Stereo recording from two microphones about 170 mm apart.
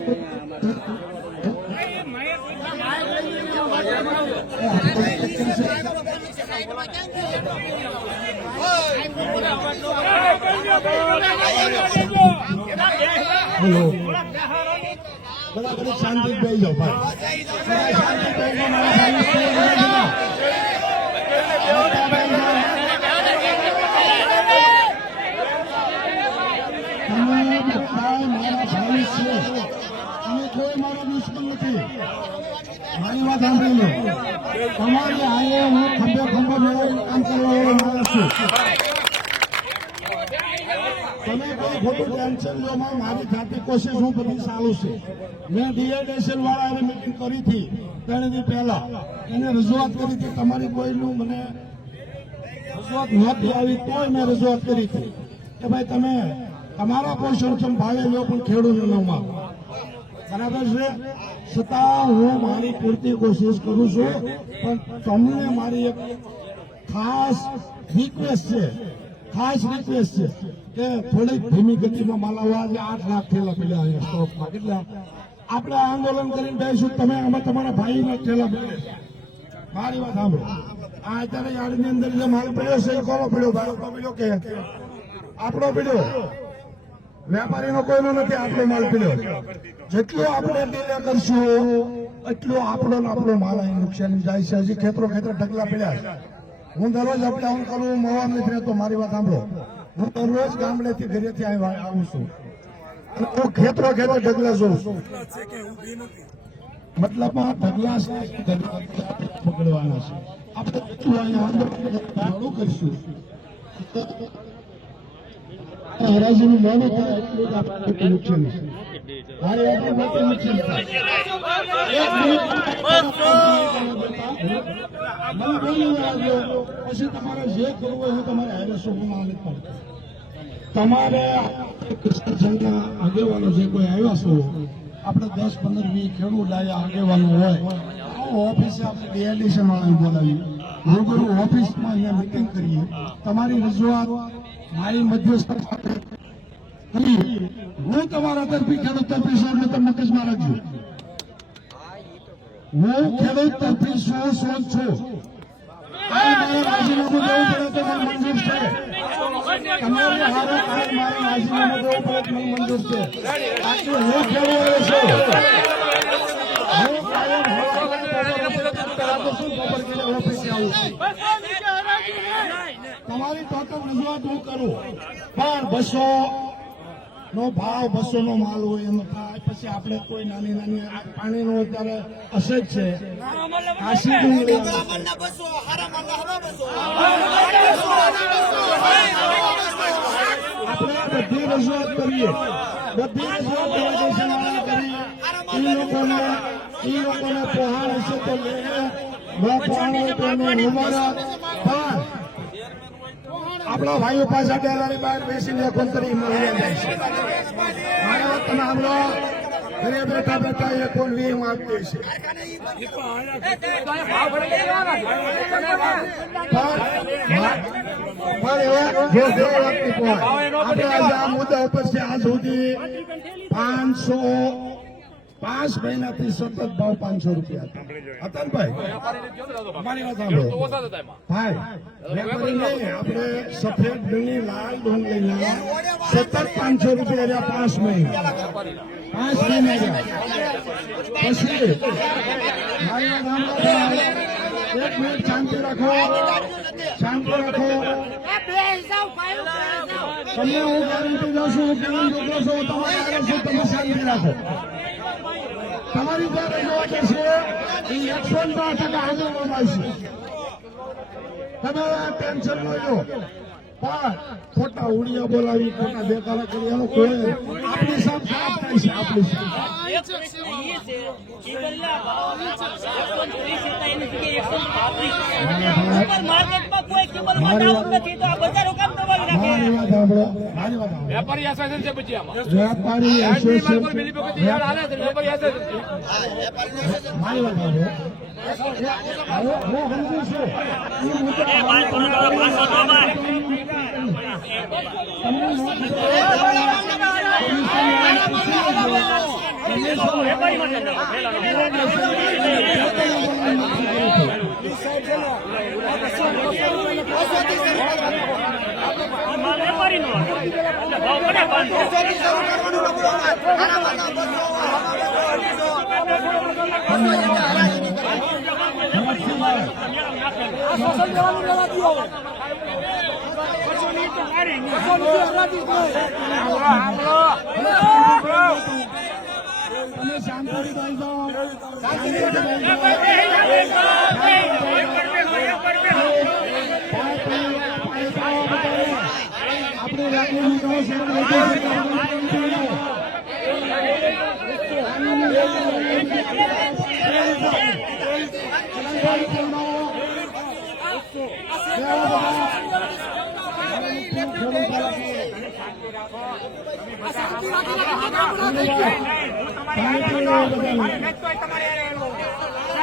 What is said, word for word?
બધા ઘડી શાંતિ બેસી જાઓ ભાઈ, શાંતિ બેસી કોઈ મારો દુશ્મન નથી. મારી વાત સાંભળી લો, તમારી આગે હું ખંભે ખંભો મેળવીને કામ કરવા વાળો માણસ છું. તમે કોઈ ખોટું ટેન્શન લો, મારી જાતિ કોશિશ હું બધી ચાલુ છે. મેં ડીએનએસએલ વાળા મિટિંગ કરી હતી ત્રણ દી પહેલા, એને રજૂઆત કરી હતી. તમારી કોઈનું મને રજૂઆત નહોતી આવી તોય મેં રજૂઆત કરી હતી કે ભાઈ તમે તમારા પોષણ સમ ભાવે લો પણ ખેડૂતો ન માગો. બરાબર છે, છતાં હું મારી પૂરતી કોશિશ કરું છું. પણ તમને મારી એક ખાસ રિક્વેસ્ટ છે, ખાસ રિક્વેસ્ટ છે કે થોડીક ધીમી ગતિમાં માલાવા આજે આઠ લાખ થેલા પેલા અહીંયા સ્ટોકમાં. કેટલા આપણે આંદોલન કરીને બેસીશું, તમે આમાં તમારા ભાઈના થેલા પડે. મારી વાત સાંભળો, આ અત્યારે યાર્ડની અંદર જે માલ પડ્યો છે એ કોનો પડ્યો? ભારતનો પડ્યો કે આપણો પડ્યો? વેપારીનો કોઈનો નથી આપણો માલ પડ્યો. જેટલો આપણે ડીલે કરશું એટલો આપણો ને આપણો માલ અહીં નુકસાની જાય છે. હજી ખેતરો ખેતર ઢગલા પડ્યા છે. હું દરરોજ અપડાઉન કરું, મોવા નથી રહેતો. મારી વાત સાંભળો, હું દરરોજ ગામડેથી ઘરેથી આવું છું અને હું ખેતરો ખેતર ઢગલા જોઉં છું. મતલબમાં ઢગલા પકડવાના છે. આપણે એટલું અહીંયા આંદોલન કરીશું, હરાજીનું મોડું થાય એટલું જ આપણે નુકસાન છે. મારે એટલું મોટું નુકસાન થાય. પછી તમારે જે કરવું હોય હું તમારે હારે શોધમાં નથી પડતો. તમારે સંઘના આગેવાનો જે કોઈ આવ્યા છો, આપણે દસ પંદર વીસ ખેડૂત લાયા આગેવાનો હોય, ઓફિસે આપણે ડીએલડીસી વાળાને બોલાવીએ, રૂબરૂ ઓફિસમાં અહીંયા મિટિંગ કરીએ. તમારી રજૂઆત મારી મધ્યસ્થ સાથે હું તમારા તરફી ખેડૂત તરફી છું એટલે તમે મગજમાં રાખજો. હું ખેડૂત તરફી સો સોચ છું. રાજીનામું દેવું પડે તો મને મંજૂર છે. તમારે હારે કાલ મારે રાજીનામું દેવું પડે તો મને મંજૂર છે. આટલું હું ખેડૂત છું. હું કાયમ ઓફિસે આવું છું. તમારી ટોટલ રજૂઆત હું કરું, પણ બસો નો ભાવ બસો નો માલ હોય એનો થાય. પછી આપણે કોઈ નાની નાની પાણીનો અત્યારે અસર છે. આપણે બધી રજૂઆત કરીએ, બધી રજૂઆત ડેલિગેશન વાળા કરીએ, એ લોકોને એ લોકોને પહોંચાડ હશે તો લઈને આપણા ભાઈઓ પાછા ડેલાની બહાર બેસીને કોંતરી મળી જાય છે. તમે હમણો ઘરે બેઠા બેઠા એ કોણ વી આપતી છે. આપણે આજે આ મુદ્દા ઉપર છે આજ સુધી પાંચસો પાંચ મહિનાથી સતત ભાવ પાંચસો રૂપિયા હતા ને ભાઈ. અમારી વાત સાંભળો ભાઈ, વેપારી નહીં, આપણે સફેદ ડુંગળી લાલ ડુંગળી લઈને સતત પાંચસો રૂપિયા રહ્યા પાંચ મહિના પાંચ મહિના રહ્યા. પછી મારી વાત સાંભળો, એક મિનિટ શાંતિ રાખો, શાંતિ રાખો. તમને હું ગેરંટી દઉં છું, કેવું મોકલો છો તમારે આગળ છું, તમે શાંતિ રાખો. તમારી જે રજૂઆત છે એ એકસો દસ ટકા હાજર નોંધાય છે. તમે ટેન્શન ન લો, પણ ખોટા ઉડિયા બોલાવી ખોટા બેકારા કરી એનો કોઈ આપણી સામે ખરાબ થાય છે. આપણી સામે વેપારી એસોસિએશન છે, પછી વેપારી એસોસિએશન મારી વાત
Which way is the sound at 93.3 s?
Centre (ahead or behind).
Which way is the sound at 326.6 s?
15° right (ahead or behind).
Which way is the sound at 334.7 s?
70° right (ahead or behind).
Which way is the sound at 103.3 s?
Centre (ahead or behind).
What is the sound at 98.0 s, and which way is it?
A man's voice, centre (ahead or behind).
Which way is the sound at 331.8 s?
45° left (ahead or behind).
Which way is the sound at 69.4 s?
10° left (ahead or behind).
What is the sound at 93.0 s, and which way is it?
Speech, 10° right (ahead or behind).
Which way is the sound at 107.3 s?
10° left (ahead or behind).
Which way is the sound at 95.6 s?
25° right (ahead or behind).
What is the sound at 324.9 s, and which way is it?
A man's voice, 35° left (ahead or behind).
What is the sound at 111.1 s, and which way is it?
A man's voice, centre (ahead or behind).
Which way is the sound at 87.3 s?
5° right (ahead or behind).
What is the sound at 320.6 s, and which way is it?
Chatter, 30° left (ahead or behind).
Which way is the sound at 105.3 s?
20° left (ahead or behind).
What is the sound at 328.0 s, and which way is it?
Speech, 5° right (ahead or behind).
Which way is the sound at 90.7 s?
Centre (ahead or behind).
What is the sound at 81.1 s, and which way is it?
A man's voice, centre (ahead or behind).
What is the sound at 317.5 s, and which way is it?
Chatter, 25° left (ahead or behind).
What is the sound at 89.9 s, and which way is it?
A man's voice, centre (ahead or behind).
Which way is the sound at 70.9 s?
10° left (ahead or behind).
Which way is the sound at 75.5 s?
10° left (ahead or behind).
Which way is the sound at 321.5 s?
35° left (ahead or behind).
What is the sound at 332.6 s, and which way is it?
Speech, 50° right (ahead or behind).